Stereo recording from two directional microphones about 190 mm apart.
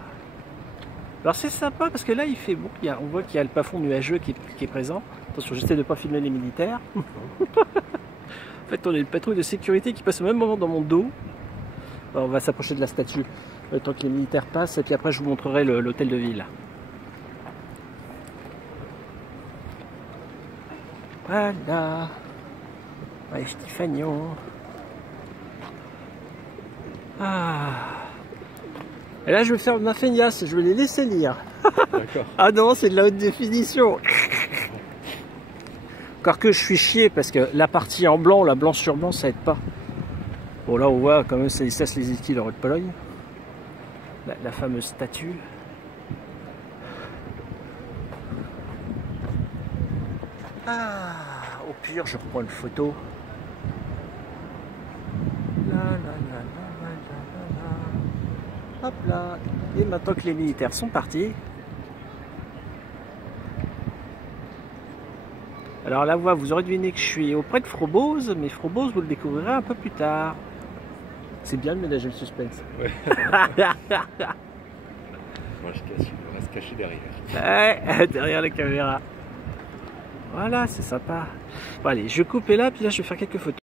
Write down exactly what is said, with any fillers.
Alors c'est sympa parce que là il fait bon, il y a, on voit qu'il y a le plafond nuageux qui est, qui est présent. Attention, j'essaie de ne pas filmer les militaires. En fait on a une patrouille de sécurité qui passe au même moment dans mon dos. Alors, on va s'approcher de la statue le temps que les militaires passent et puis après je vous montrerai l'hôtel de ville. Voilà. Ouais, Stéphanion. Ah. Et là je vais faire ma feignasse, je vais les laisser lire. D'accord. Ah non, c'est de la haute définition. Encore que je suis chié parce que la partie en blanc, la blanc sur blanc, ça aide pas. Bon là on voit quand même Stanislas Lesicki, le roi de Pologne. La, la fameuse statue. Ah, au pire je reprends une photo. La, la, la, la, la, la. Hop là. Et maintenant que les militaires sont partis. Alors là vous aurez deviné que je suis auprès de Frobose, mais Frobose vous le découvrirez un peu plus tard. C'est bien de ménager le suspense. Ouais. Moi je, cache, je reste caché derrière. Ouais, derrière la caméra. Voilà, c'est sympa. Bon allez, je coupe et là, puis là je vais faire quelques photos.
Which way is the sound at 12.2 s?
10° left (ahead or behind).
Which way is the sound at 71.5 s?
20° left (ahead or behind).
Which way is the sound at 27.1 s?
10° left (ahead or behind).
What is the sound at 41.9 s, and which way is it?
Speech, 20° left (ahead or behind).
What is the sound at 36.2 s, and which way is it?
Speech, 15° left (ahead or behind).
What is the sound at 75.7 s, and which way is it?
Speech, 45° left (ahead or behind).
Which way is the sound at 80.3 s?
10° left (ahead or behind).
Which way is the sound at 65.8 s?
10° left (ahead or behind).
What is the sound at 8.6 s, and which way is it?
Speech, 5° left (ahead or behind).